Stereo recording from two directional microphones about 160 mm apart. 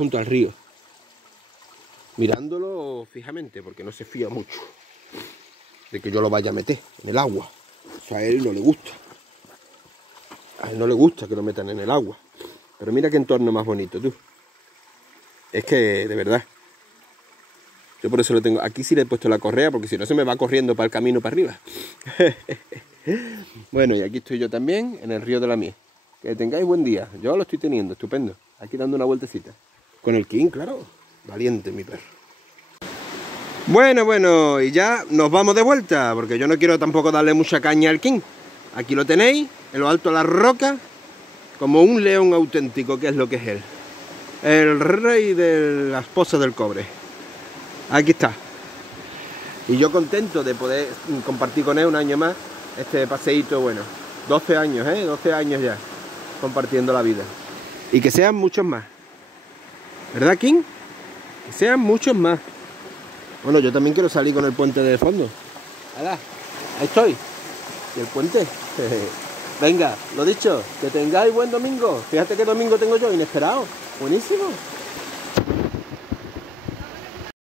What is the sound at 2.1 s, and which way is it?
Speech, 30° right (ahead or behind).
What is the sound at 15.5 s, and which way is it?
Speech, 15° right (ahead or behind).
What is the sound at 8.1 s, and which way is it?
Speech, 50° right (ahead or behind).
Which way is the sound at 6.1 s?
30° right (ahead or behind).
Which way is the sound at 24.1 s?
Centre (ahead or behind).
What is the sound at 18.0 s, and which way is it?
Speech, 10° right (ahead or behind).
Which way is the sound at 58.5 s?
15° right (ahead or behind).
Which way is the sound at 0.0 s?
45° right (ahead or behind).